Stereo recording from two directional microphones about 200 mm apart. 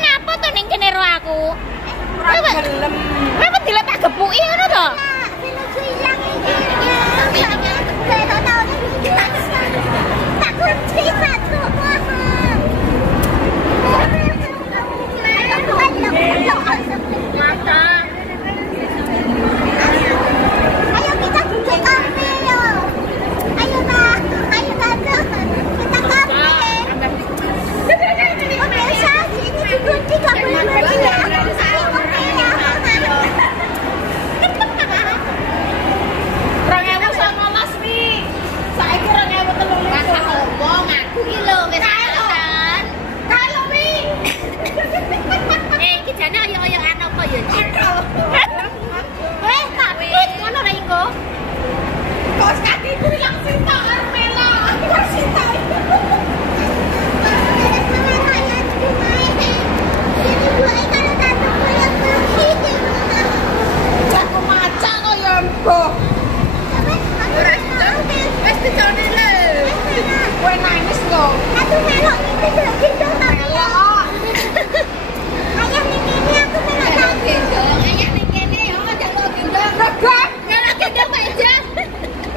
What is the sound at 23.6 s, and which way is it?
Children playing, 10° right (ahead or behind).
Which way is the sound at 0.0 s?
Centre (ahead or behind).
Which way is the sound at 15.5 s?
5° right (ahead or behind).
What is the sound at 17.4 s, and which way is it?
Vehicle, 60° right (ahead or behind).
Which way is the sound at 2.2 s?
Centre (ahead or behind).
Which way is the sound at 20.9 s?
10° right (ahead or behind).